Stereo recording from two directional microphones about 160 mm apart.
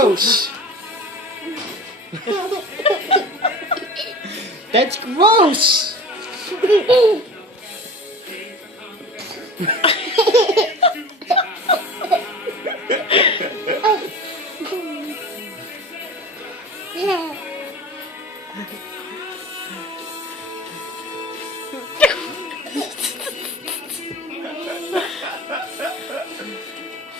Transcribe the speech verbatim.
Gross. That's gross.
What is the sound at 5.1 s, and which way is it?
Speech, 30° right (ahead or behind).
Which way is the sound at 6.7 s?
5° right (ahead or behind).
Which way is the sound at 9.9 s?
35° left (ahead or behind).